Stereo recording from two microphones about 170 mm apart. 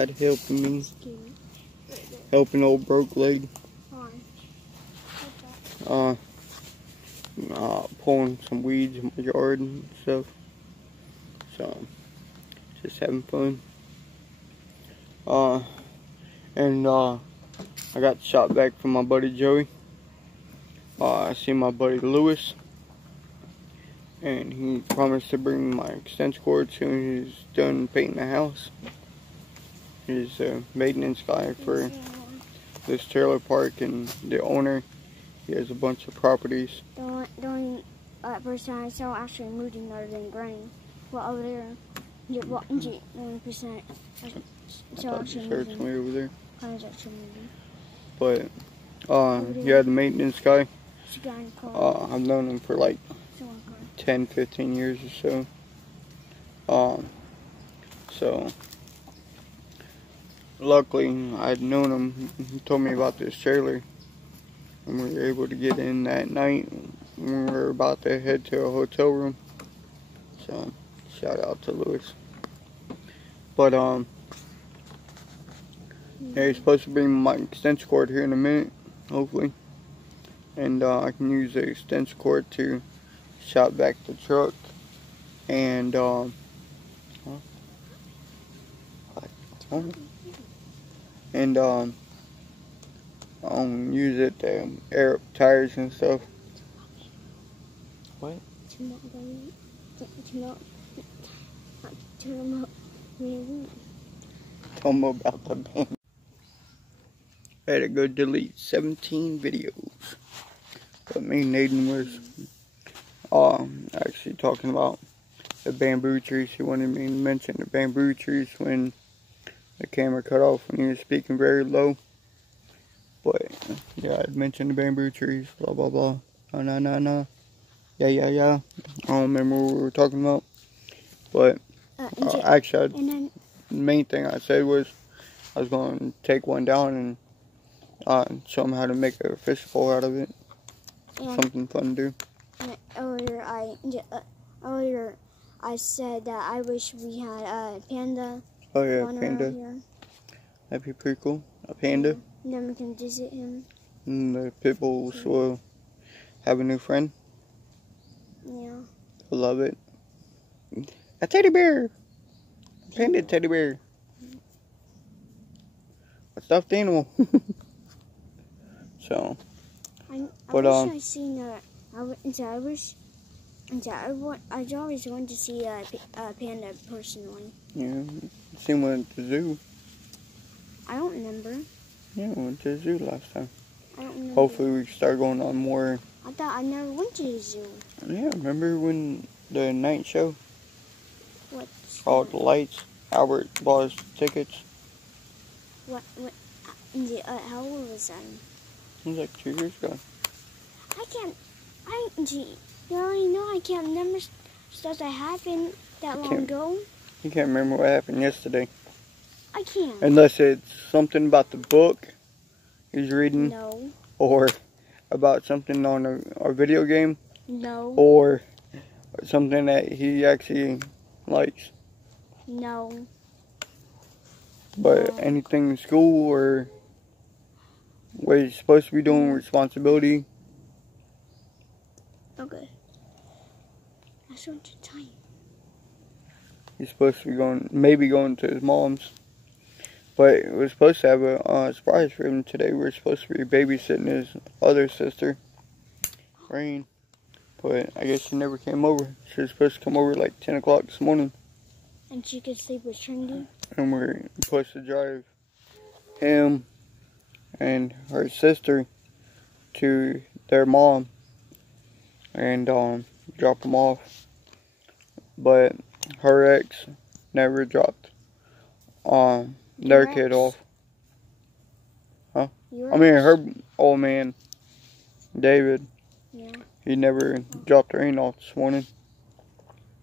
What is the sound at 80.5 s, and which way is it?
Speech, centre (ahead or behind).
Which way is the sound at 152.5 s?
5° left (ahead or behind).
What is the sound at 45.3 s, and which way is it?
Speech, 5° right (ahead or behind).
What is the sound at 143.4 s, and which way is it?
A woman's voice, centre (ahead or behind).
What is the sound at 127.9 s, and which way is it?
Speech, 35° right (ahead or behind).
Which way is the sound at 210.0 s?
5° right (ahead or behind).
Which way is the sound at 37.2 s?
15° right (ahead or behind).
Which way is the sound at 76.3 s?
5° right (ahead or behind).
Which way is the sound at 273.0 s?
5° right (ahead or behind).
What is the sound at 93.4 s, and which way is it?
Speech, 15° right (ahead or behind).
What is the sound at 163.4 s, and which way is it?
Speech, 5° right (ahead or behind).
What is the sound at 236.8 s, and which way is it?
Speech, 10° right (ahead or behind).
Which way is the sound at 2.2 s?
45° right (ahead or behind).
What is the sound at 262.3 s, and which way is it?
Speech, 10° right (ahead or behind).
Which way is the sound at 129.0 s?
5° right (ahead or behind).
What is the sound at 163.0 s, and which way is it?
Speech, 5° right (ahead or behind).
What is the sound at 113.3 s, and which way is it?
Speech, 10° right (ahead or behind).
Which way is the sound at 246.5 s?
5° right (ahead or behind).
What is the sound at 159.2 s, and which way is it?
Speech, 10° right (ahead or behind).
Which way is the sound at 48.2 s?
5° right (ahead or behind).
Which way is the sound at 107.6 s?
10° right (ahead or behind).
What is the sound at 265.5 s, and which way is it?
Speech, 5° right (ahead or behind).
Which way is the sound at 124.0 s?
40° right (ahead or behind).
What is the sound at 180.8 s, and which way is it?
Speech, 10° left (ahead or behind).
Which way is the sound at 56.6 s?
5° right (ahead or behind).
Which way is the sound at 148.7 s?
20° right (ahead or behind).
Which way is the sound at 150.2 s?
10° right (ahead or behind).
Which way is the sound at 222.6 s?
5° left (ahead or behind).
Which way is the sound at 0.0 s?
40° right (ahead or behind).